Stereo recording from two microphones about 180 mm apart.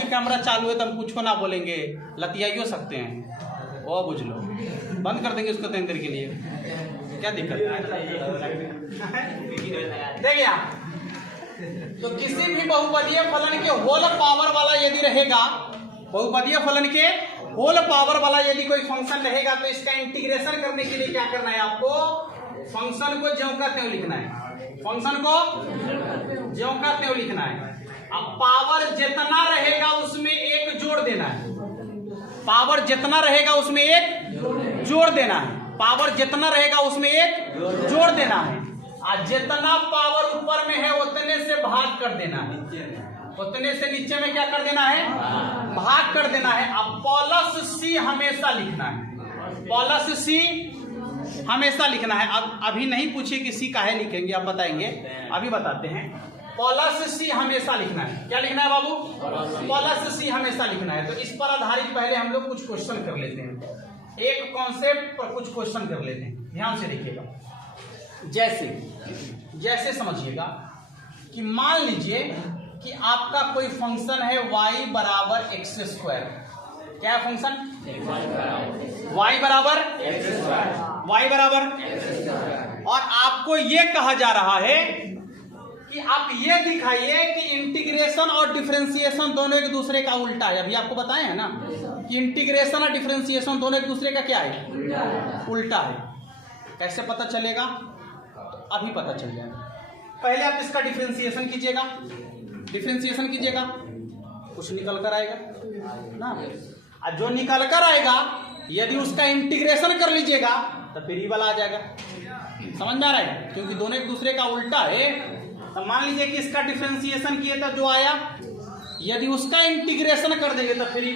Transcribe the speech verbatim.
Camera चालू है तो हम कुछ को ना बोलेंगे, लतियाइयो सकते हैं, वो बुझ लो, बंद कर देंगे उसको थोड़ी देर के लिए, क्या दिक्कत देखिए। तो किसी भी बहुपदीय फलन के होल पावर वाला यदि रहेगा, बहुपदीय फलन के होल पावर वाला यदि कोई फंक्शन रहेगा तो इसका इंटीग्रेशन करने के लिए क्या करना है आपको, फंक्शन को ज्यों का त्यों लिखना है, फंक्शन को ज्यों का त्यों लिखना है। अब पावर जितना रहेगा उसमें एक जोड़ देना है, पावर जितना रहेगा उसमें एक जोड़ देना है, पावर जितना रहेगा उसमें एक जोड़ देना है, और जितना पावर ऊपर में है उतने से भाग कर देना है, उतने से नीचे में क्या कर देना है, भाग कर देना है। अब प्लस सी हमेशा लिखना है, प्लस सी हमेशा लिखना है। अब अभी नहीं पूछिए कि सी काहे लिखेंगे, आप बताएंगे, अभी बताते हैं। प्लस सी हमेशा लिखना है, क्या लिखना है बाबू, प्लस सी हमेशा लिखना है। तो इस पर आधारित पहले हम लोग कुछ क्वेश्चन कर लेते हैं, एक कॉन्सेप्ट पर कुछ क्वेश्चन कर लेते हैं, ध्यान से देखिएगा। जैसे जैसे समझिएगा कि मान लीजिए कि आपका कोई फंक्शन है y बराबर एक्स स्क्वायर, क्या है फंक्शन, y बराबर एक्स स्क्वायर, y बराबर, और आपको ये कहा जा रहा है कि आप ये दिखाइए कि इंटीग्रेशन और डिफरेंशिएशन दोनों एक दूसरे का उल्टा है। अभी आपको बताए हैं ना कि इंटीग्रेशन और डिफरेंशिएशन दोनों एक दूसरे का क्या है, उल्टा है। कैसे पता चलेगा, तो अभी पता चल जाएगा। पहले आप इसका डिफरेंशिएशन कीजिएगा, डिफरेंशिएशन कीजिएगा, कुछ निकल कर आएगा ना, और जो निकल कर आएगा यदि उसका इंटीग्रेशन कर लीजिएगा तो फिर ये वाला आ जाएगा। समझ में आ रहा है, क्योंकि दोनों एक दूसरे का उल्टा है। तो मान लीजिए कि इसका डिफरेंशिएशन किए तो जो आया, यदि उसका इंटीग्रेशन कर देंगे तो फिर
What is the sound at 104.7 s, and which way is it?
A man's voice, 20° left (ahead or behind).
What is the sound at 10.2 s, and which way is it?
A man's voice, 20° left (ahead or behind).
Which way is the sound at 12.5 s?
25° left (ahead or behind).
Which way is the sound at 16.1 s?
10° left (ahead or behind).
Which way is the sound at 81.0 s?
40° right (ahead or behind).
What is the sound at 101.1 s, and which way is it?
A man's voice, 20° left (ahead or behind).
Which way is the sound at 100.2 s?
15° left (ahead or behind).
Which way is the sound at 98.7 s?
25° left (ahead or behind).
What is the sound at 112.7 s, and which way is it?
A man's voice, 25° left (ahead or behind).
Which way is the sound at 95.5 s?
20° left (ahead or behind).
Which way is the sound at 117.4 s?
25° left (ahead or behind).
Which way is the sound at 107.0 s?
20° left (ahead or behind).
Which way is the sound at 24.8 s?
15° left (ahead or behind).